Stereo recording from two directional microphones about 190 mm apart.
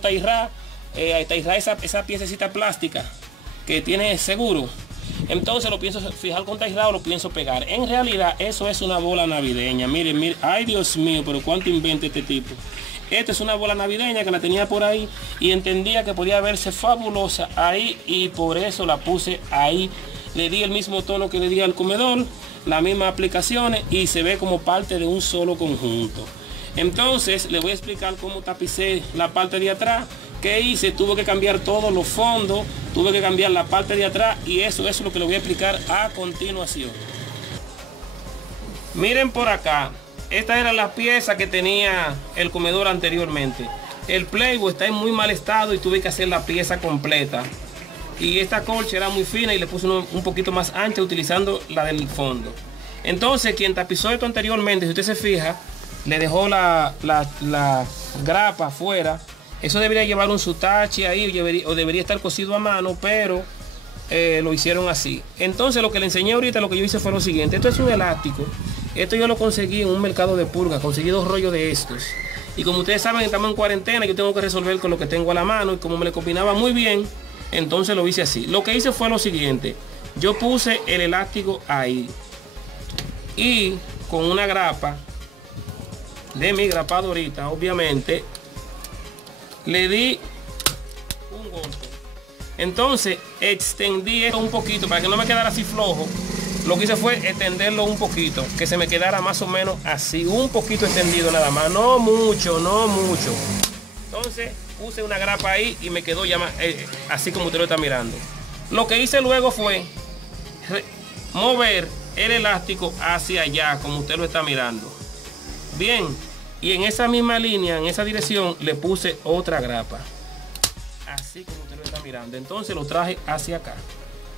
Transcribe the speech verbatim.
Tairra, eh, Tairra esa, esa piececita plástica que tiene seguro, entonces lo pienso fijar con Tairra o lo pienso pegar. En realidad eso es una bola navideña. Miren, miren, ay Dios mío, pero cuánto inventa este tipo. Esta es una bola navideña que la tenía por ahí y entendía que podía verse fabulosa ahí y por eso la puse ahí. Le di el mismo tono que le di al comedor, las mismas aplicaciones y se ve como parte de un solo conjunto. Entonces les voy a explicar cómo tapicé la parte de atrás. ¿Qué hice? Tuve que cambiar todos los fondos, tuve que cambiar la parte de atrás y eso, eso es lo que les voy a explicar a continuación. Miren por acá, esta era la pieza que tenía el comedor anteriormente. El Playboy está en muy mal estado y tuve que hacer la pieza completa. Y esta colcha era muy fina y le puse uno, un poquito más ancha utilizando la del fondo. Entonces quien tapizó esto anteriormente, si usted se fija, le dejó la, la, la grapa afuera. Eso debería llevar un sutache ahí o debería, o debería estar cosido a mano, pero eh, lo hicieron así. Entonces lo que le enseñé ahorita, lo que yo hice fue lo siguiente. Esto es un elástico. Esto yo lo conseguí en un mercado de pulgas. Conseguí dos rollos de estos. Y como ustedes saben, estamos en cuarentena, yo tengo que resolver con lo que tengo a la mano. Y como me le combinaba muy bien, entonces lo hice así. Lo que hice fue lo siguiente. Yo puse el elástico ahí. Y con una grapa de mi grapadorita, obviamente, le di un golpe. Entonces extendí esto un poquito para que no me quedara así flojo. Lo que hice fue extenderlo un poquito, que se me quedara más o menos así, un poquito extendido nada más, no mucho, no mucho. Entonces puse una grapa ahí y me quedó ya más, eh, así como usted lo está mirando. Lo que hice luego fue mover el elástico hacia allá, como usted lo está mirando. Bien, y en esa misma línea, en esa dirección, le puse otra grapa. Así como usted lo está mirando. Entonces lo traje hacia acá.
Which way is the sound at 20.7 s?
30° left (ahead or behind).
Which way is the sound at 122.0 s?
5° right (ahead or behind).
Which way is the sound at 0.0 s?
35° left (ahead or behind).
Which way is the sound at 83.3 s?
5° right (ahead or behind).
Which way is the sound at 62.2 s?
20° left (ahead or behind).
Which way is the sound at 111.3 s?
Centre (ahead or behind).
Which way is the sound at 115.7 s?
5° right (ahead or behind).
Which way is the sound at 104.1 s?
5° left (ahead or behind).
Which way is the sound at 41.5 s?
Centre (ahead or behind).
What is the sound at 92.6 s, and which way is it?
Speech, 5° left (ahead or behind).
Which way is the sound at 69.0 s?
5° left (ahead or behind).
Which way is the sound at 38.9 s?
Centre (ahead or behind).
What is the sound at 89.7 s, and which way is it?
Speech, centre (ahead or behind).